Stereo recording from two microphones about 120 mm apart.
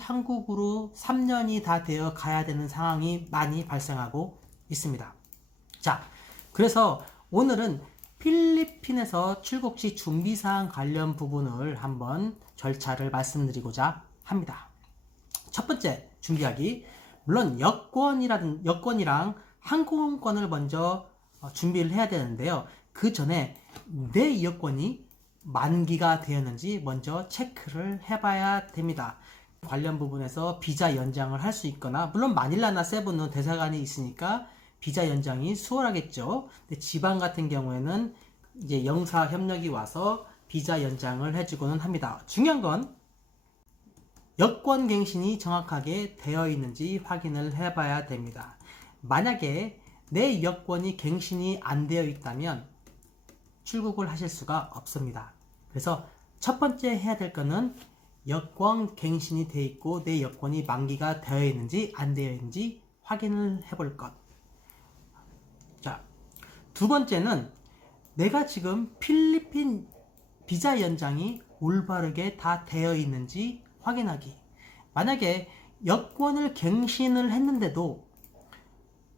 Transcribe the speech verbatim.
한국으로 삼 년이 다 되어 가야 되는 상황이 많이 발생하고 있습니다. 자, 그래서 오늘은 필리핀에서 출국 시 준비사항 관련 부분을 한번 절차를 말씀드리고자 합니다. 첫 번째 준비하기, 물론 여권이라든, 여권이랑 항공권을 먼저 준비를 해야 되는데요. 그 전에 내 여권이 만기가 되었는지 먼저 체크를 해봐야 됩니다. 관련 부분에서 비자 연장을 할 수 있거나, 물론 마닐라나 세부는 대사관이 있으니까 비자 연장이 수월하겠죠. 근데 지방 같은 경우에는 이제 영사 협력이 와서 비자 연장을 해주고는 합니다. 중요한 건 여권 갱신이 정확하게 되어 있는지 확인을 해봐야 됩니다. 만약에 내 여권이 갱신이 안 되어 있다면 출국을 하실 수가 없습니다. 그래서 첫 번째 해야 될 거는 여권 갱신이 되어 있고 내 여권이 만기가 되어 있는지 안 되어 있는지 확인을 해볼 것. 자, 두 번째는 내가 지금 필리핀 비자 연장이 올바르게 다 되어 있는지 확인하기. 만약에 여권을 갱신을 했는데도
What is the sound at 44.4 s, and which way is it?
Speech, 25° left (ahead or behind).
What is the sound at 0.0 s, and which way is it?
Speech, 25° left (ahead or behind).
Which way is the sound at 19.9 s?
25° left (ahead or behind).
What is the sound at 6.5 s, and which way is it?
Speech, 25° left (ahead or behind).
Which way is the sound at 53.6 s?
25° left (ahead or behind).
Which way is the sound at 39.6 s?
25° left (ahead or behind).